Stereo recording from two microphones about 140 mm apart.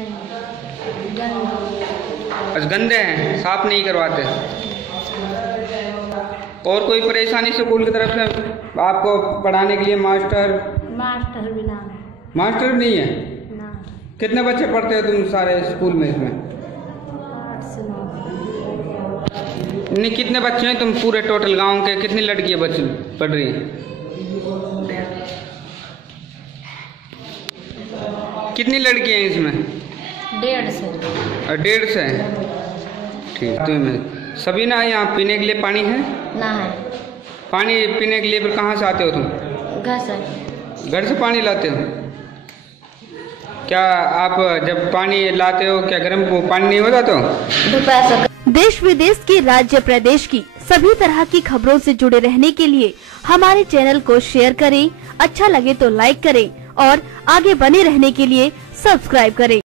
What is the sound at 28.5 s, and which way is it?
A man's voice, centre (ahead or behind).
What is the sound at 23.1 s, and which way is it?
A man's voice, 20° right (ahead or behind).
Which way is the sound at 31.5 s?
Centre (ahead or behind).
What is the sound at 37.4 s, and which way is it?
A man's voice, centre (ahead or behind).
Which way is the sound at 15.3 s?
20° left (ahead or behind).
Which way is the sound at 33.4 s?
Centre (ahead or behind).